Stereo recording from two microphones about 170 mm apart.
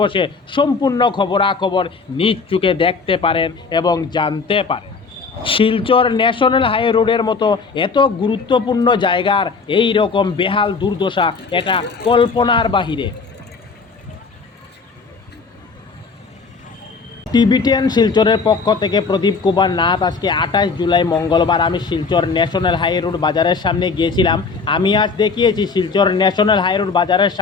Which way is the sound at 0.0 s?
30° left (ahead or behind).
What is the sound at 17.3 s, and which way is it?
Speech, 25° left (ahead or behind).